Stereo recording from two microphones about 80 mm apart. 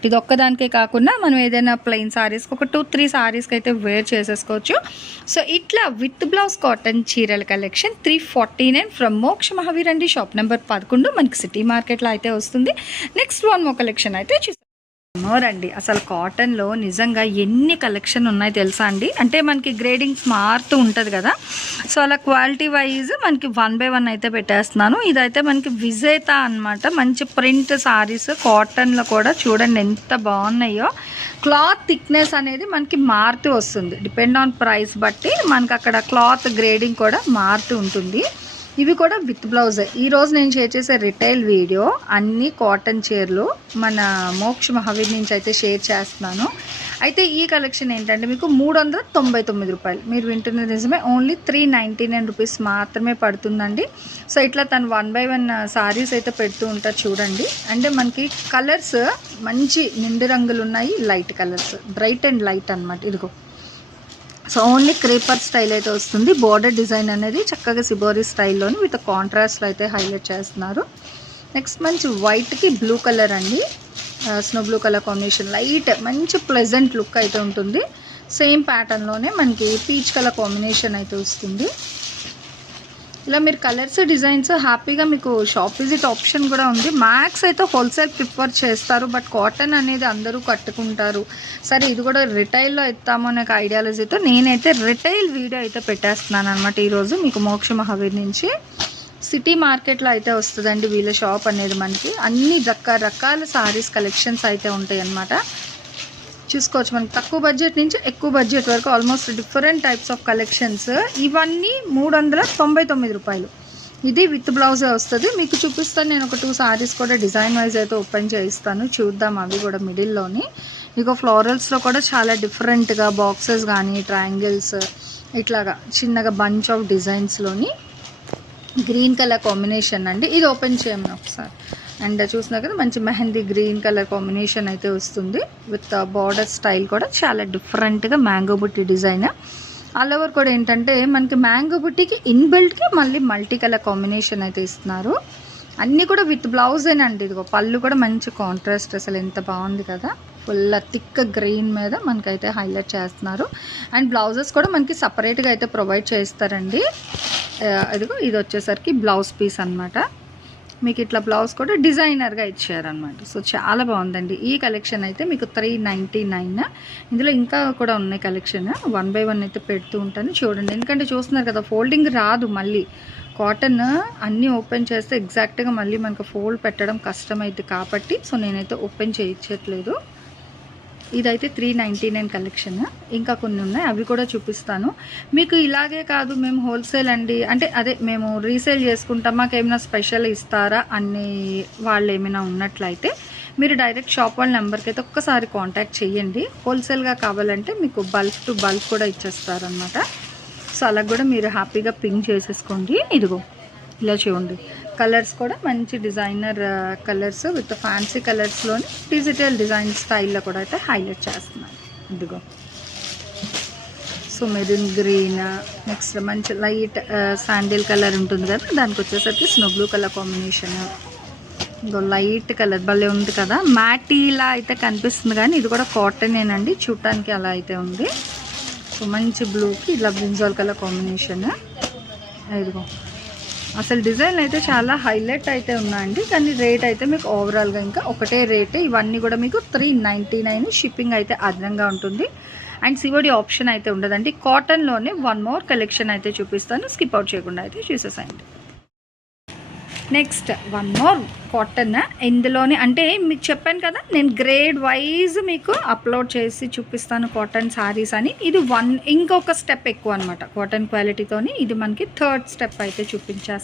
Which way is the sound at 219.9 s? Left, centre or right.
Right.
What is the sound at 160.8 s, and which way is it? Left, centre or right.
Speech, right.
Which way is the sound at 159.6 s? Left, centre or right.
Right.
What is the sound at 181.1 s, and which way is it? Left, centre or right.
A woman's voice, right.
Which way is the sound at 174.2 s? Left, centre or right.
Right.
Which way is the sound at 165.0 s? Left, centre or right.
Right.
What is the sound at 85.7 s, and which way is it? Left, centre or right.
Speech, right.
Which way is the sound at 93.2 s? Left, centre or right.
Right.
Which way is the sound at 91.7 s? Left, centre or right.
Right.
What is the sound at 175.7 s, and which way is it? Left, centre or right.
A woman's voice, right.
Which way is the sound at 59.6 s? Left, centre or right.
Right.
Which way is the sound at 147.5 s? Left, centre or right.
Right.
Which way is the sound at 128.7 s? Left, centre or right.
Right.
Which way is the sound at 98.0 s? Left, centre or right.
Right.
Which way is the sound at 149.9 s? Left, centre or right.
Right.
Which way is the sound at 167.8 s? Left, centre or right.
Right.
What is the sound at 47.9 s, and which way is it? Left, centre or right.
Speech, right.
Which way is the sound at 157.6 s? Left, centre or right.
Right.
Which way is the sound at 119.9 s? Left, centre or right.
Right.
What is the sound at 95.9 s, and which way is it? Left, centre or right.
Speech, right.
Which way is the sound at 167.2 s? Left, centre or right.
Right.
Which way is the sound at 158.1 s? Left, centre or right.
Right.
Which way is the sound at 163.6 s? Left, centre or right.
Right.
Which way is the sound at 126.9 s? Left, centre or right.
Right.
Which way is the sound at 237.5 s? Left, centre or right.
Right.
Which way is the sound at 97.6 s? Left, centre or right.
Right.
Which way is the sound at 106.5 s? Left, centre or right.
Right.